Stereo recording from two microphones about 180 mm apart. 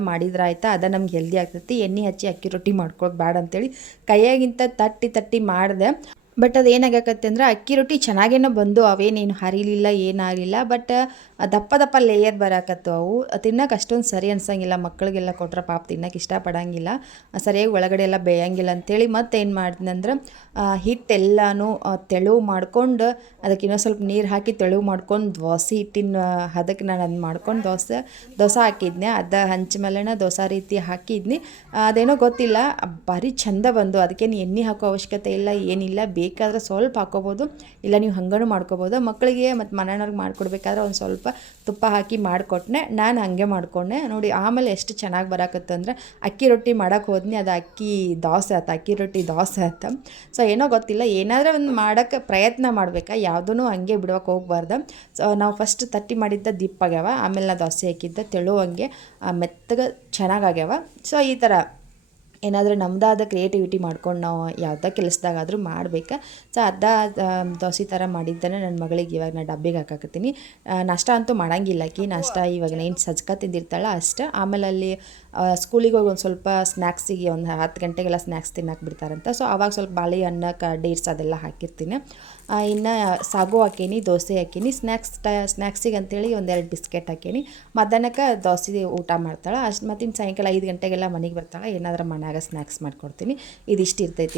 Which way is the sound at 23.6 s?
40° right (ahead or behind).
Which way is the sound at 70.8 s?
40° right (ahead or behind).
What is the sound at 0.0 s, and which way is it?
A woman's voice, 45° right (ahead or behind).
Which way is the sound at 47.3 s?
40° right (ahead or behind).